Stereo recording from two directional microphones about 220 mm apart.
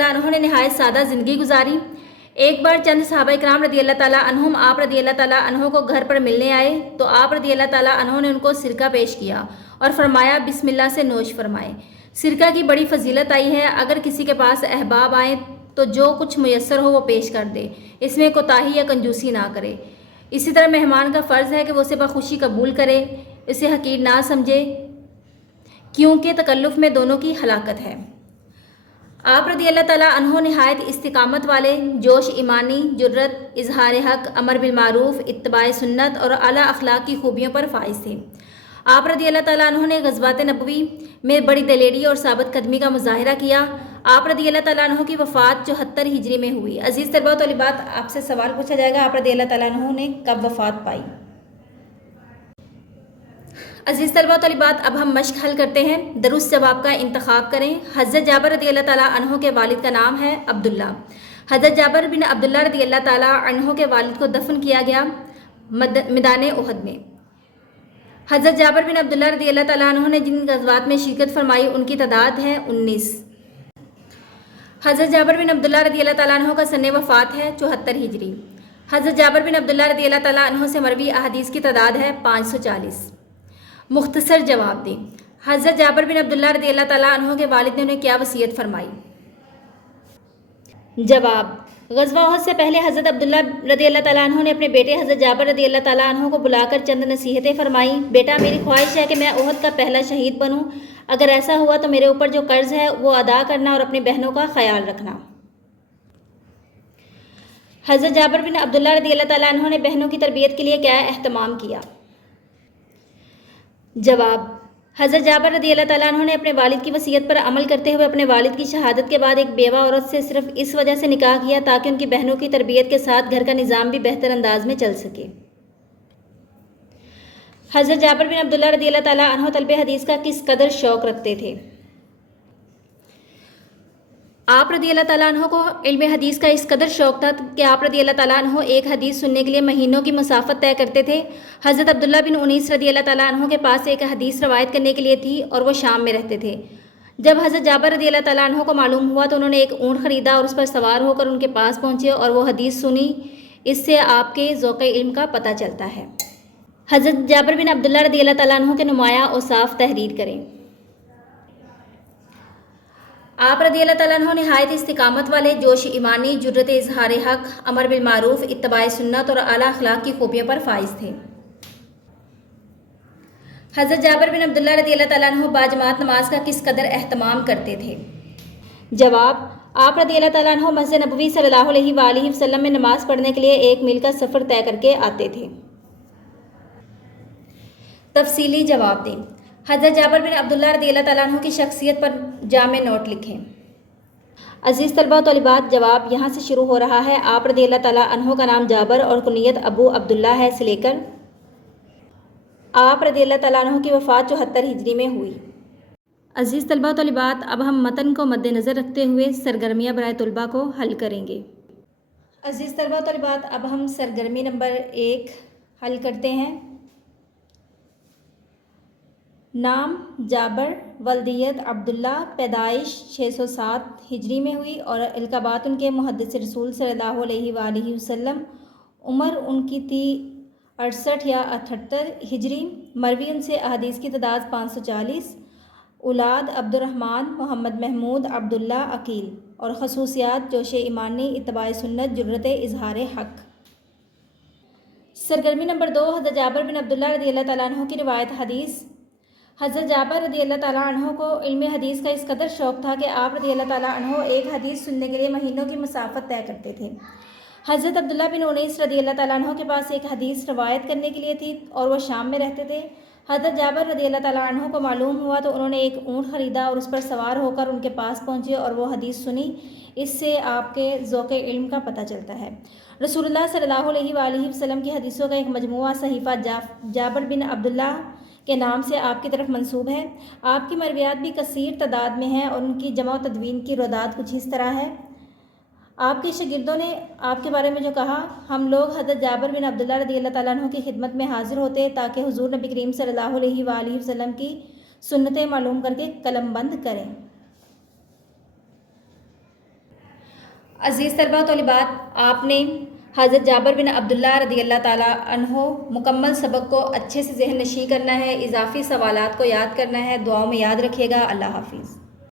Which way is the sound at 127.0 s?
30° left (ahead or behind).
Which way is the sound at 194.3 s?
25° left (ahead or behind).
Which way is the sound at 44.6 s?
50° left (ahead or behind).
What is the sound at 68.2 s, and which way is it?
A woman's voice, 50° left (ahead or behind).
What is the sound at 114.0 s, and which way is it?
A woman's voice, 30° left (ahead or behind).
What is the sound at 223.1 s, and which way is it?
A woman's voice, 25° left (ahead or behind).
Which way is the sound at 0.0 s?
40° left (ahead or behind).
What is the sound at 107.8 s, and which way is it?
A woman's voice, 30° left (ahead or behind).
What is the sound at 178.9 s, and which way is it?
A woman's voice, 30° left (ahead or behind).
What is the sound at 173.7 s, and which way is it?
A woman's voice, 40° left (ahead or behind).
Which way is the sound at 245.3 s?
25° left (ahead or behind).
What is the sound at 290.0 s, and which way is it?
A woman's voice, 20° left (ahead or behind).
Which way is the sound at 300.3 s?
35° left (ahead or behind).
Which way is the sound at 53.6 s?
40° left (ahead or behind).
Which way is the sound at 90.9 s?
30° left (ahead or behind).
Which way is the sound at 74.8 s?
50° left (ahead or behind).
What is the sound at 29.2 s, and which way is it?
A woman's voice, 45° left (ahead or behind).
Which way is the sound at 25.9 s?
50° left (ahead or behind).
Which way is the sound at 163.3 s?
40° left (ahead or behind).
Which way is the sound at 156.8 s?
30° left (ahead or behind).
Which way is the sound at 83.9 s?
50° left (ahead or behind).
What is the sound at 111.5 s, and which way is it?
Speech, 30° left (ahead or behind).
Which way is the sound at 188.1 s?
40° left (ahead or behind).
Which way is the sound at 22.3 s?
50° left (ahead or behind).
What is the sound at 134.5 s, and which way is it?
A woman's voice, 40° left (ahead or behind).